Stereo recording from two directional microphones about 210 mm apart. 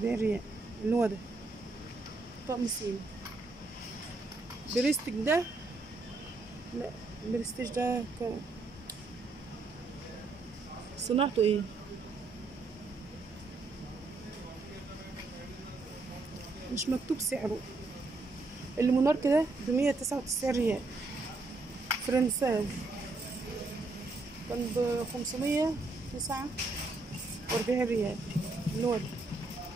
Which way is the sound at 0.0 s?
10° right (ahead or behind).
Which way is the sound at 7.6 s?
15° right (ahead or behind).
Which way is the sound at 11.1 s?
30° right (ahead or behind).